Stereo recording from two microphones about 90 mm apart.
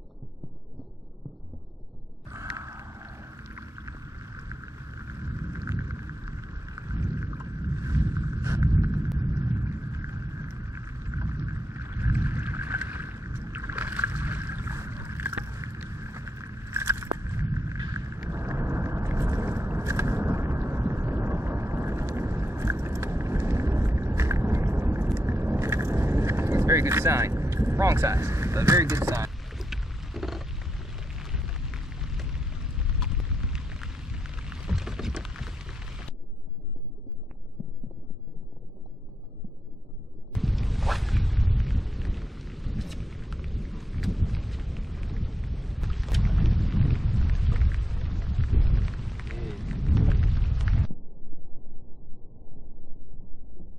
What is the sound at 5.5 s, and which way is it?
Rain, 35° right (ahead or behind).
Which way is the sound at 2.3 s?
30° right (ahead or behind).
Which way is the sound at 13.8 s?
20° right (ahead or behind).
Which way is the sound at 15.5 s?
35° right (ahead or behind).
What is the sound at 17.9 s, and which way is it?
Vehicle, 30° right (ahead or behind).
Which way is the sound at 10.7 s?
35° right (ahead or behind).